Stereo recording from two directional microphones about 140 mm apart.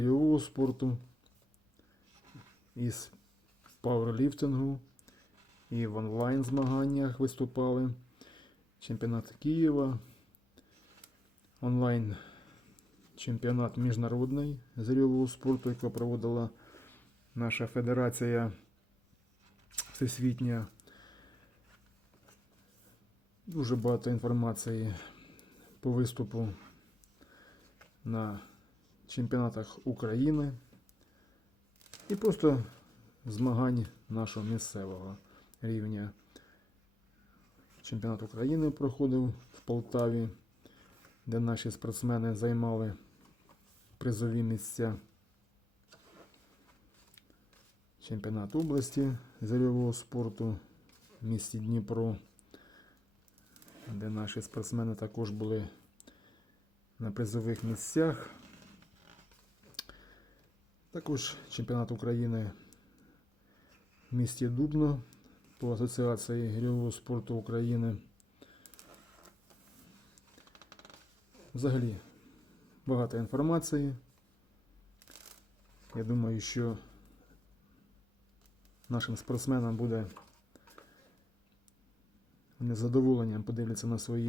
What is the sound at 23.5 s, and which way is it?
Speech, 25° left (ahead or behind).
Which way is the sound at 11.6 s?
35° left (ahead or behind).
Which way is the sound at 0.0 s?
30° left (ahead or behind).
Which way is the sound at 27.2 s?
25° left (ahead or behind).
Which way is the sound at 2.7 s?
25° left (ahead or behind).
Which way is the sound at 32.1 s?
20° left (ahead or behind).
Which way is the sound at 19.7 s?
10° left (ahead or behind).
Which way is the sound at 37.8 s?
25° left (ahead or behind).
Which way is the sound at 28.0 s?
35° left (ahead or behind).